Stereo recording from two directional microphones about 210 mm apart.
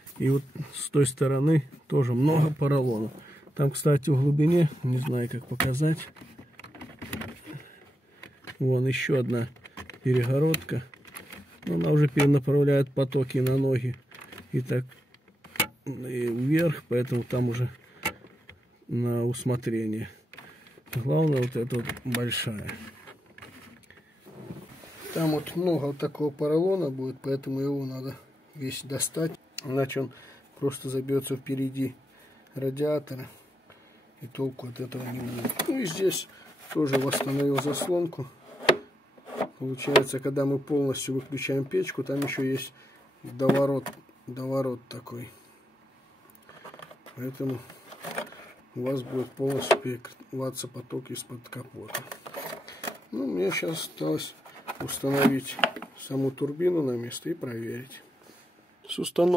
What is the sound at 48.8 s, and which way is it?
Speech, 15° left (ahead or behind).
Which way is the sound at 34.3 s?
10° left (ahead or behind).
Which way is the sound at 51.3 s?
15° left (ahead or behind).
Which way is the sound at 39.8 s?
15° left (ahead or behind).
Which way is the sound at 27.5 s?
5° right (ahead or behind).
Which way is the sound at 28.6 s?
10° left (ahead or behind).